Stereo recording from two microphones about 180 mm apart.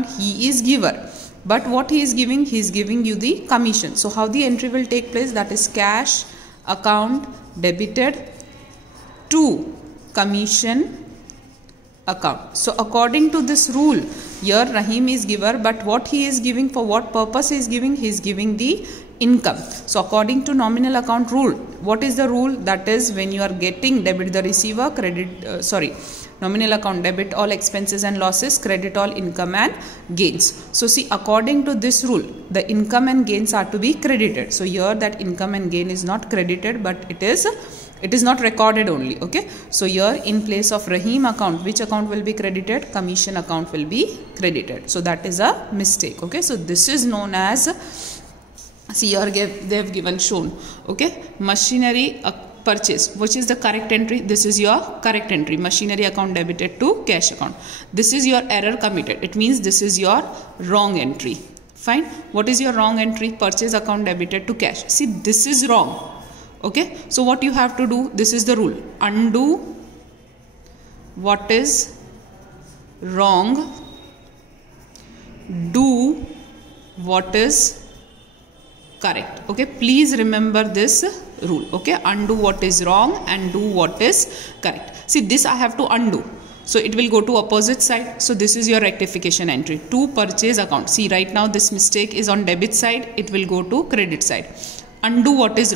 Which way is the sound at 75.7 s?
40° right (ahead or behind).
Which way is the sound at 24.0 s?
10° right (ahead or behind).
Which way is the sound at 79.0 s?
45° right (ahead or behind).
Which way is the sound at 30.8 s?
10° right (ahead or behind).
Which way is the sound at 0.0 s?
10° right (ahead or behind).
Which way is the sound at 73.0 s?
45° right (ahead or behind).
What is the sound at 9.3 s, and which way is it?
A woman's voice, 10° right (ahead or behind).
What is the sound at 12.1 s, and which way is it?
A woman's voice, 15° right (ahead or behind).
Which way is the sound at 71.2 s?
45° right (ahead or behind).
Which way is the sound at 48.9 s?
10° right (ahead or behind).